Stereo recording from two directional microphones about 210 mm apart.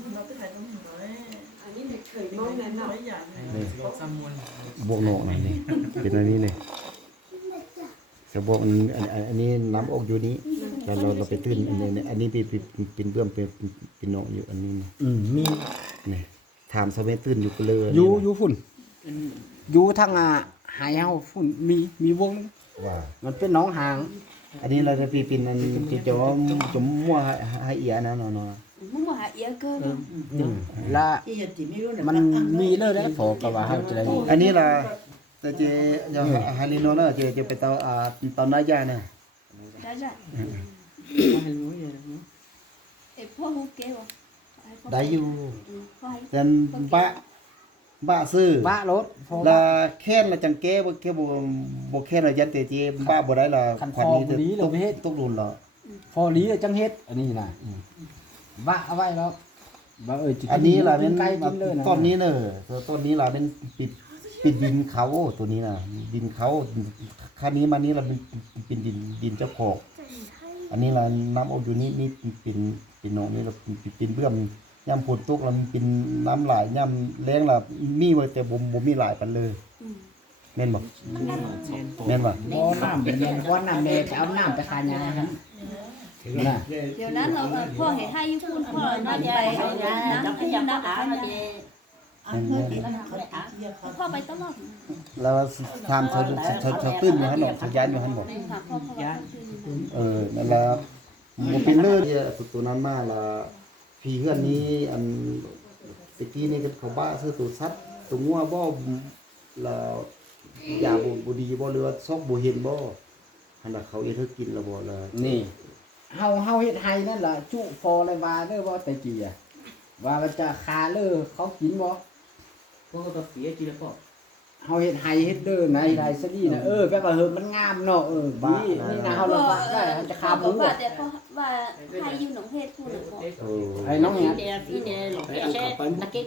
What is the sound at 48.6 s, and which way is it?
Speech, 15° left (ahead or behind).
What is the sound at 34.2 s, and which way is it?
Speech, 45° right (ahead or behind).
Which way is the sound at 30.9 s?
20° left (ahead or behind).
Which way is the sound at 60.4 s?
15° right (ahead or behind).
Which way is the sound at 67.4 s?
25° right (ahead or behind).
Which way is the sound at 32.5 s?
20° left (ahead or behind).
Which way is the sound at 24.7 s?
30° right (ahead or behind).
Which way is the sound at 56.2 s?
20° left (ahead or behind).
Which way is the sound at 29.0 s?
40° left (ahead or behind).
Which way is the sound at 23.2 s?
10° left (ahead or behind).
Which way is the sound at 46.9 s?
30° right (ahead or behind).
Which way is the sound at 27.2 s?
35° right (ahead or behind).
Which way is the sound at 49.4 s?
35° right (ahead or behind).